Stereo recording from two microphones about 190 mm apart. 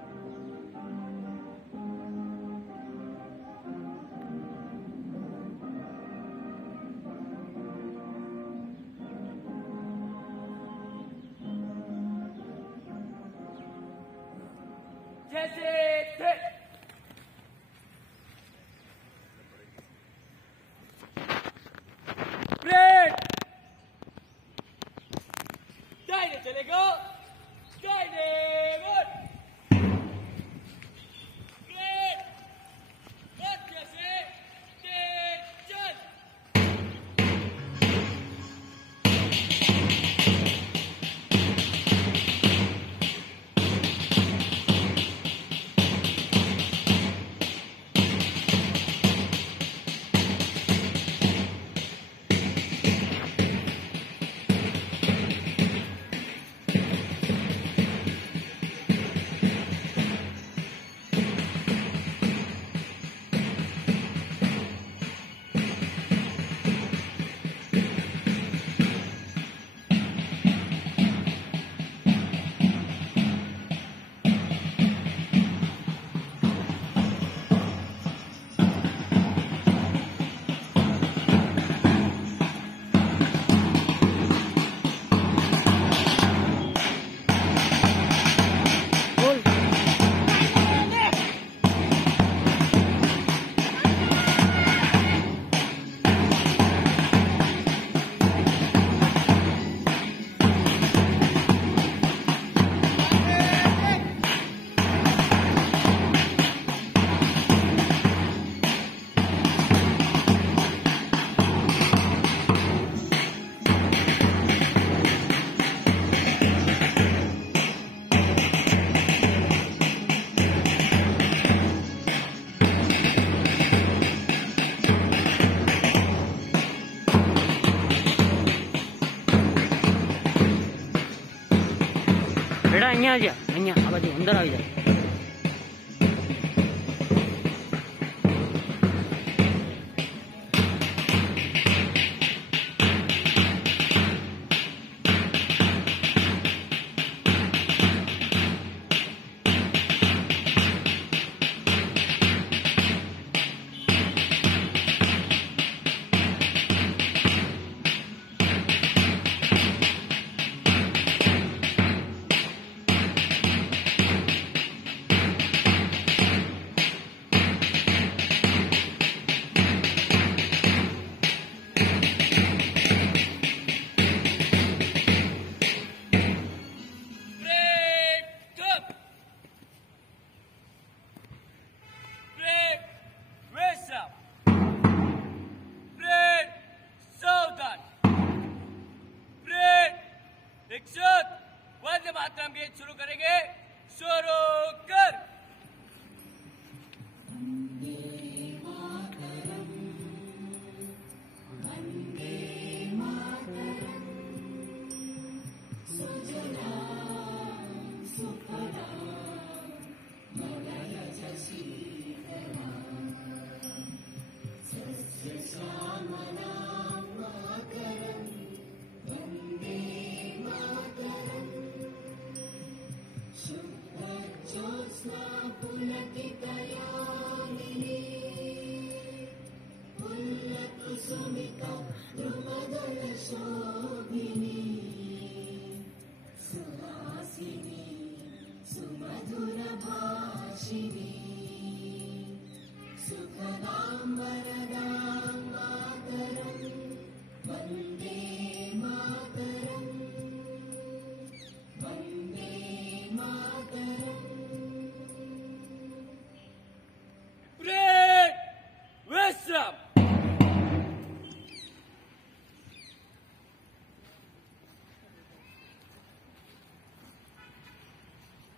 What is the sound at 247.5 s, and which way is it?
Music, 20° right (ahead or behind).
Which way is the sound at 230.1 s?
40° right (ahead or behind).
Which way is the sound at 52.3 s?
65° right (ahead or behind).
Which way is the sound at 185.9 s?
Centre (ahead or behind).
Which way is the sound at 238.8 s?
15° right (ahead or behind).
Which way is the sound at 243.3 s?
20° right (ahead or behind).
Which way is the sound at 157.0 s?
45° right (ahead or behind).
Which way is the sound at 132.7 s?
5° right (ahead or behind).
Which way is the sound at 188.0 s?
20° left (ahead or behind).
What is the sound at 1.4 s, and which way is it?
Music, 30° right (ahead or behind).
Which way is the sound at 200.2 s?
40° right (ahead or behind).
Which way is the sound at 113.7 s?
65° left (ahead or behind).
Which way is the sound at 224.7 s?
40° right (ahead or behind).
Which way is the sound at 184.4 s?
20° left (ahead or behind).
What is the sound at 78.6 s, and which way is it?
Music, 5° left (ahead or behind).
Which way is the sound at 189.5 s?
Centre (ahead or behind).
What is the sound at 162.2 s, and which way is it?
Music, 45° right (ahead or behind).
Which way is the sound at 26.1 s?
30° left (ahead or behind).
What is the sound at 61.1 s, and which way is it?
Music, 65° right (ahead or behind).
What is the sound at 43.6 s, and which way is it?
Music, 35° right (ahead or behind).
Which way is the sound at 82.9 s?
20° left (ahead or behind).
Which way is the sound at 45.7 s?
40° right (ahead or behind).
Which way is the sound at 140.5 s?
40° right (ahead or behind).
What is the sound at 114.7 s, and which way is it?
Music, 35° left (ahead or behind).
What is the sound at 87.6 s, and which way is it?
Music, centre (ahead or behind).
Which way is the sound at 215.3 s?
35° right (ahead or behind).